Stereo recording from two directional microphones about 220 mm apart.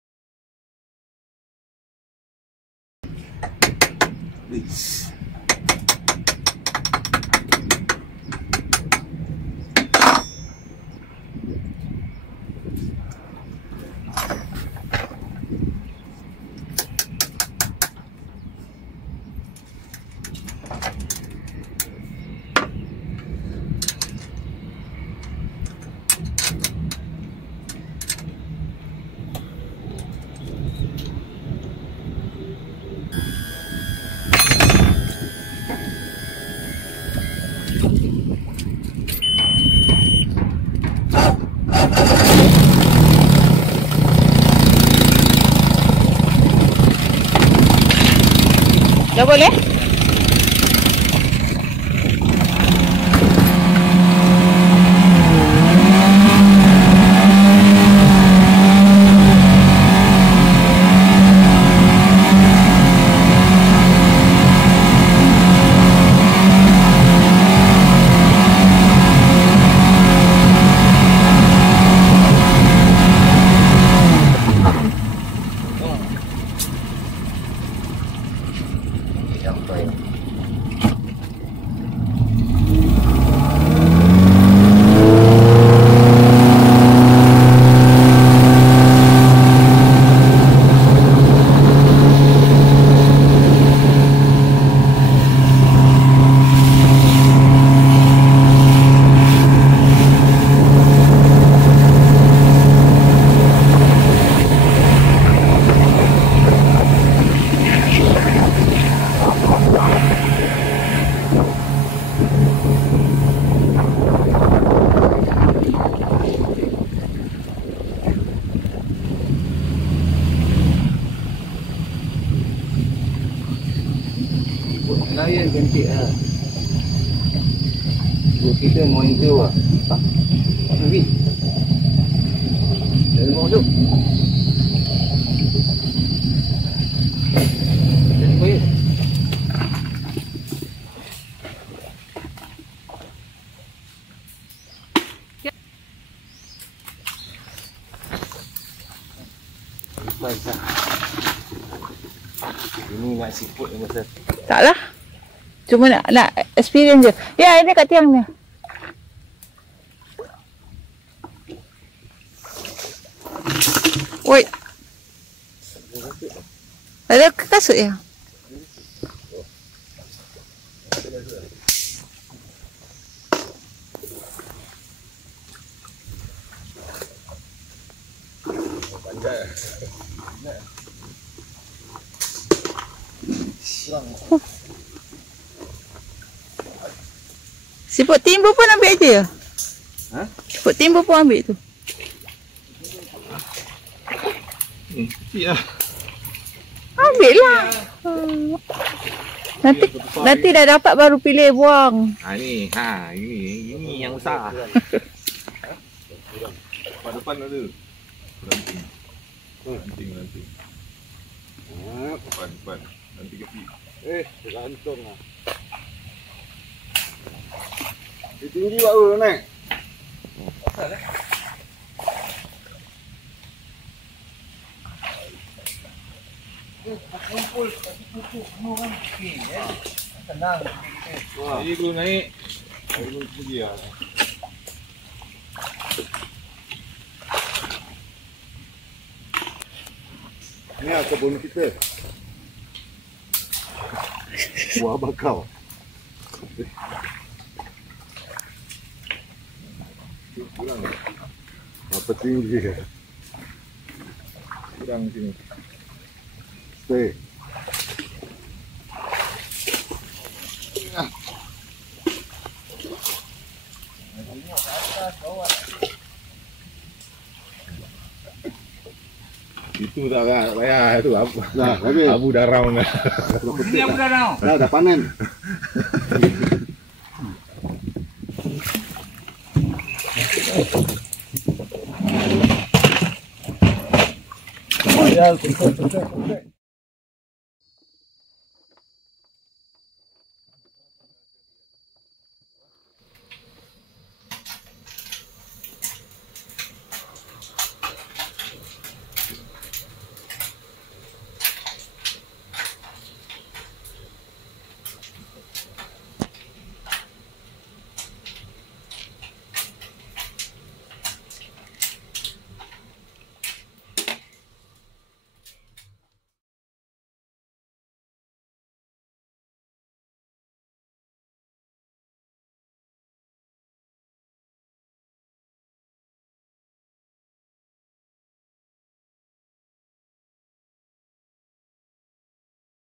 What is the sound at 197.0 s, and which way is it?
Speech, centre (ahead or behind).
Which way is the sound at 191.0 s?
15° right (ahead or behind).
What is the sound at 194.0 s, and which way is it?
Splash, 10° left (ahead or behind).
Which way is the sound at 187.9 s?
Centre (ahead or behind).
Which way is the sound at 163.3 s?
Centre (ahead or behind).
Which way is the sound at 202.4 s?
5° right (ahead or behind).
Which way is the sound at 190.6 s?
5° right (ahead or behind).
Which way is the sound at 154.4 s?
5° left (ahead or behind).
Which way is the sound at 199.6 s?
10° right (ahead or behind).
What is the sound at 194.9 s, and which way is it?
Speech, 15° left (ahead or behind).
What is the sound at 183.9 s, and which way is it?
Speech, 45° right (ahead or behind).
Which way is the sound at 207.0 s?
5° left (ahead or behind).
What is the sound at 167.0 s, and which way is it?
Speech, 10° right (ahead or behind).